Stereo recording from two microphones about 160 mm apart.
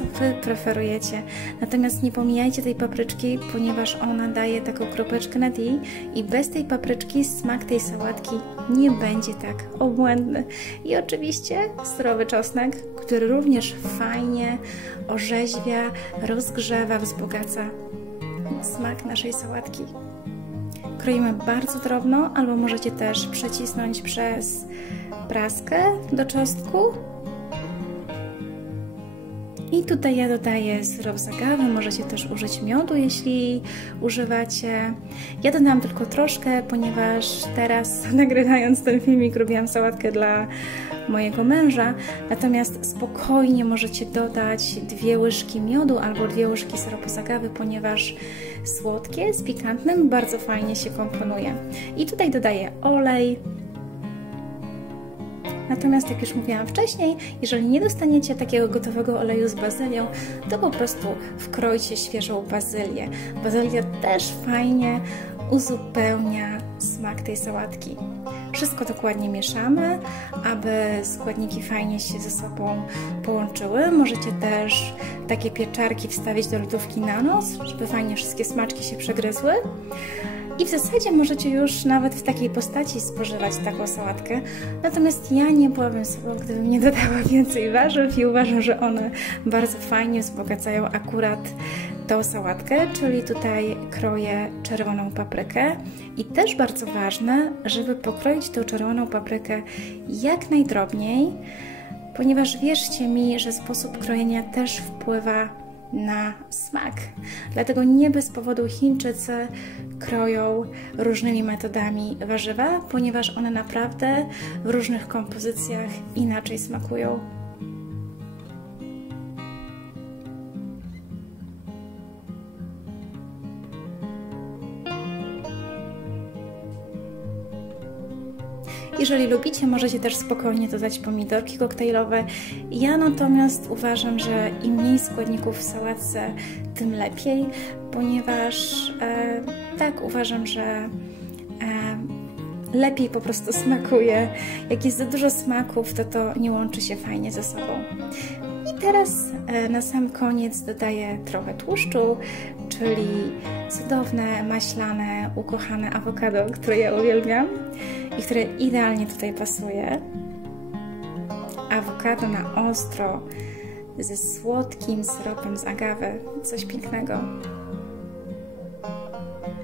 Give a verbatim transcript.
Wy preferujecie. Natomiast nie pomijajcie tej papryczki, ponieważ ona daje taką kropeczkę nad i i bez tej papryczki smak tej sałatki nie będzie tak obłędny. I oczywiście surowy czosnek, który również fajnie orzeźwia, rozgrzewa, wzbogaca smak naszej sałatki. Kroimy bardzo drobno, albo możecie też przecisnąć przez praskę do czosnku. I tutaj ja dodaję syrop z agawy, możecie też użyć miodu, jeśli używacie. Ja dodałam tylko troszkę, ponieważ teraz nagrywając ten filmik robiłam sałatkę dla mojego męża, natomiast spokojnie możecie dodać dwie łyżki miodu albo dwie łyżki syropu z agawy, ponieważ słodkie z pikantnym bardzo fajnie się komponuje. I tutaj dodaję olej. Natomiast jak już mówiłam wcześniej, jeżeli nie dostaniecie takiego gotowego oleju z bazylią, to po prostu wkrojcie świeżą bazylię. Bazylia też fajnie uzupełnia smak tej sałatki. Wszystko dokładnie mieszamy, aby składniki fajnie się ze sobą połączyły. Możecie też takie pieczarki wstawić do lodówki na noc, żeby fajnie wszystkie smaczki się przegryzły. I w zasadzie możecie już nawet w takiej postaci spożywać taką sałatkę. Natomiast ja nie byłabym sobą, gdybym nie dodała więcej warzyw i uważam, że one bardzo fajnie wzbogacają akurat tą sałatkę, czyli tutaj kroję czerwoną paprykę. I też bardzo ważne, żeby pokroić tą czerwoną paprykę jak najdrobniej, ponieważ wierzcie mi, że sposób krojenia też wpływa na smak. Dlatego nie bez powodu Chińczycy kroją różnymi metodami warzywa, ponieważ one naprawdę w różnych kompozycjach inaczej smakują. Jeżeli lubicie, możecie też spokojnie dodać pomidorki koktajlowe. Ja natomiast uważam, że im mniej składników w sałatce, tym lepiej, ponieważ e, tak uważam, że e, lepiej po prostu smakuje. Jak jest za dużo smaków, to to nie łączy się fajnie ze sobą. I teraz e, na sam koniec dodaję trochę tłuszczu, czyli cudowne, maślane, ukochane awokado, które ja uwielbiam i które idealnie tutaj pasuje. Awokado na ostro, ze słodkim syropem z agawy. Coś pięknego.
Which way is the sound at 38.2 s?
90° right.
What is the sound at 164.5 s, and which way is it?
Speech, 45° right (ahead or behind).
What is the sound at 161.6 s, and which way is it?
Speech, 55° right (ahead or behind).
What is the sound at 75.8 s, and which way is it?
A woman's voice, 55° right (ahead or behind).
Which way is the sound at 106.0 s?
60° right (ahead or behind).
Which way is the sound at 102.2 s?
50° right (ahead or behind).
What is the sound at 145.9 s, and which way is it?
Music, 65° right (ahead or behind).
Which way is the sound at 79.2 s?
55° right (ahead or behind).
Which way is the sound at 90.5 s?
65° right (ahead or behind).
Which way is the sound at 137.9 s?
50° right (ahead or behind).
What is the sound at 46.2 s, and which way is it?
Speech, 50° right (ahead or behind).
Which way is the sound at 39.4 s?
75° right (ahead or behind).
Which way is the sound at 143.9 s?
55° right (ahead or behind).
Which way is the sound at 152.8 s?
70° right (ahead or behind).